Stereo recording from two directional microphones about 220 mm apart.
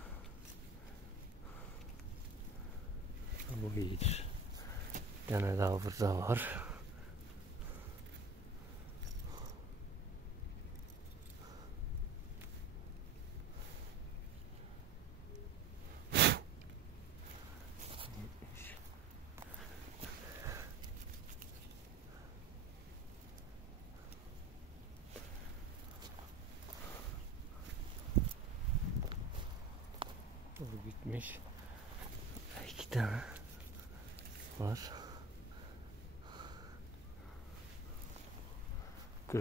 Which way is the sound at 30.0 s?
25° right (ahead or behind).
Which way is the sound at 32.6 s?
Centre (ahead or behind).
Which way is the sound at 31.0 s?
5° right (ahead or behind).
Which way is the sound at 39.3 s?
15° left (ahead or behind).